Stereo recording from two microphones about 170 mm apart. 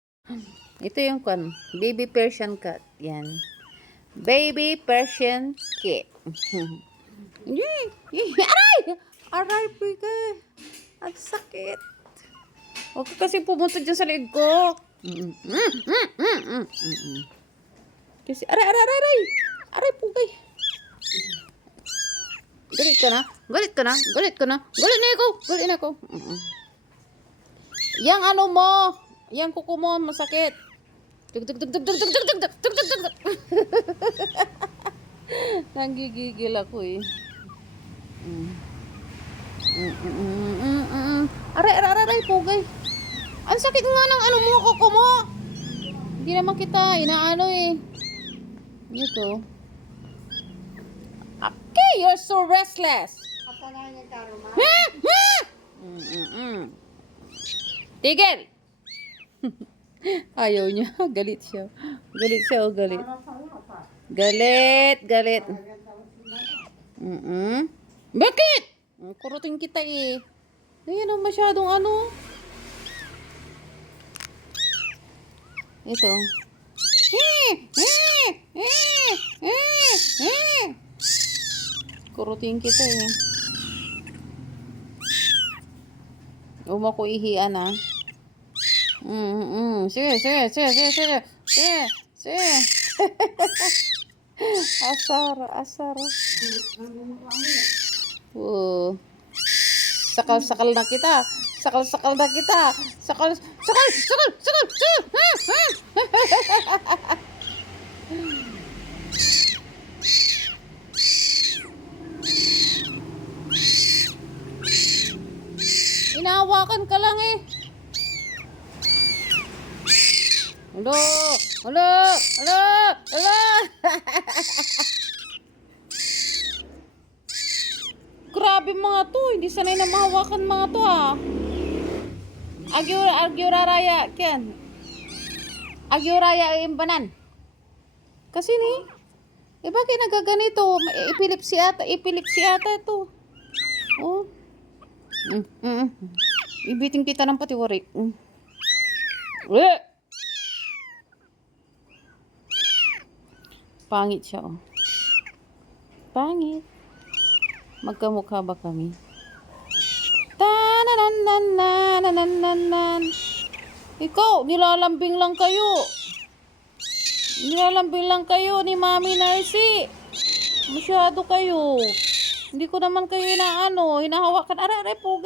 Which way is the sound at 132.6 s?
40° right (ahead or behind).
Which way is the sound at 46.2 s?
30° right (ahead or behind).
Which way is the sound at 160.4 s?
25° right (ahead or behind).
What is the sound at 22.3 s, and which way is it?
Cat, 25° right (ahead or behind).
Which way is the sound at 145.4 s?
40° right (ahead or behind).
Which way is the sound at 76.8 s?
35° right (ahead or behind).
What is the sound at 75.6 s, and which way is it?
Duck, 5° left (ahead or behind).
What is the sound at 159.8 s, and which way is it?
Cat, 25° right (ahead or behind).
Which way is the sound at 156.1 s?
30° right (ahead or behind).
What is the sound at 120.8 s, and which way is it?
Bleat, 25° right (ahead or behind).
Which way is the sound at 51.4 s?
25° right (ahead or behind).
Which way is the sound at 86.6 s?
25° right (ahead or behind).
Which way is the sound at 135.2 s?
10° right (ahead or behind).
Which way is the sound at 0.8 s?
15° right (ahead or behind).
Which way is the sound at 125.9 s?
20° right (ahead or behind).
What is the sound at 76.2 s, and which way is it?
Speech, 20° right (ahead or behind).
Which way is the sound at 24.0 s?
25° right (ahead or behind).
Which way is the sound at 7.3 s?
30° right (ahead or behind).